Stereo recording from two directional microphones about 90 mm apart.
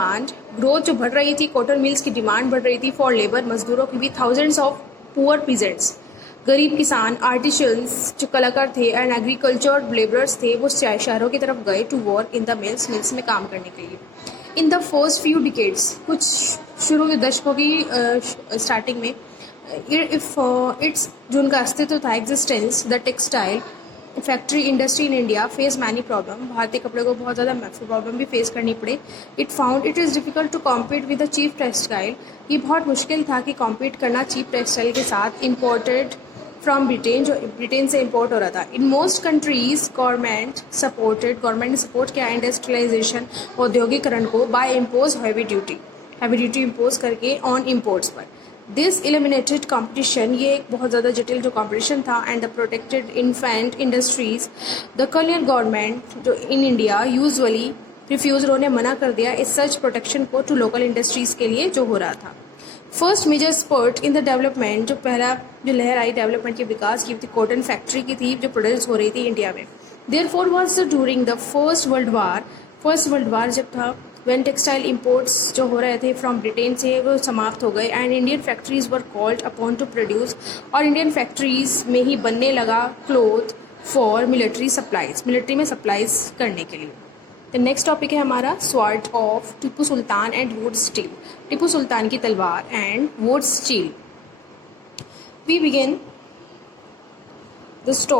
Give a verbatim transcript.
Demand growth जो बढ़ रही थी, कॉटन मिल्स की डिमांड बढ़ रही थी फॉर लेबर, मजदूरों की भी, थाउजेंड्स ऑफ पुअर पीजेंट्स, गरीब किसान, आर्टिशंस जो कलाकार थे एंड एग्रीकल्चर लेबरर्स थे, वो शहरों की तरफ गए to work in the mills, mills में काम करने के लिए। In the first few decades, कुछ शुरू के दशकों की स्टार्टिंग uh, में, इफ इट्स जो उनका अस्तित्व था, existence, the textile factory industry in India face many problem, भारतीय कपड़े को बहुत ज़्यादा प्रॉब्लम भी फेस करनी पड़े। It found it is difficult to compete with the cheap textile, ये बहुत मुश्किल था कि कॉम्पीट करना चीप टेक्सटाइल के साथ, इम्पोर्टेड फ्रॉम ब्रिटेन, जो ब्रिटेन से इम्पोर्ट हो रहा था। In most countries government supported, government ने सपोर्ट किया इंडस्ट्रियलाइजेशन, औद्योगिकरण को, bye impose heavy duty, heavy duty impose करके ऑन इम्पोर्ट्स पर। दिस एलिमिनेटेड कॉम्पिटिशन, ये एक बहुत ज़्यादा जटिल जो कॉम्पिटिशन था, and the protected infant industries, the colonial government जो इन इंडिया यूजुअली रिफ्यूज, उन्होंने मना कर दिया इस सच प्रोटेक्शन को टू लोकल इंडस्ट्रीज़ के लिए जो हो रहा था। First major spurt in the development, जो पहला जो लहर आई डेवलपमेंट के विकास की थी, कॉटन फैक्ट्री की थी जो प्रोड्यूस हो रही थी इंडिया में। Therefore was during the first world war, first world war जब था, व्हेन टेक्सटाइल इंपोर्ट्स जो हो रहे थे फ्रॉम ब्रिटेन से वो समाप्त हो गए, and Indian factories were called upon two produce, और इंडियन फैक्ट्रीज में ही बनने लगा cloth for military supplies, military में सप्लाईज करने के लिए। द नेक्स्ट टॉपिक है हमारा sword of Tipu sultan and would steel, Tipu Sultan की तलवार and would steel. We begin the story.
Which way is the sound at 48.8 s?
60° left (ahead or behind).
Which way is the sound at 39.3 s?
40° left (ahead or behind).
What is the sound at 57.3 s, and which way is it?
A woman's voice, 65° left (ahead or behind).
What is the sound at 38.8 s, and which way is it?
A woman's voice, 40° left (ahead or behind).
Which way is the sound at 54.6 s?
60° left (ahead or behind).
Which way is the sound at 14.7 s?
40° left (ahead or behind).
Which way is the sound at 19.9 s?
35° left (ahead or behind).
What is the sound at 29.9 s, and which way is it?
A woman's voice, 40° left (ahead or behind).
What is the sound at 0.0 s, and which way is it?
A woman's voice, 30° left (ahead or behind).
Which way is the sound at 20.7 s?
40° left (ahead or behind).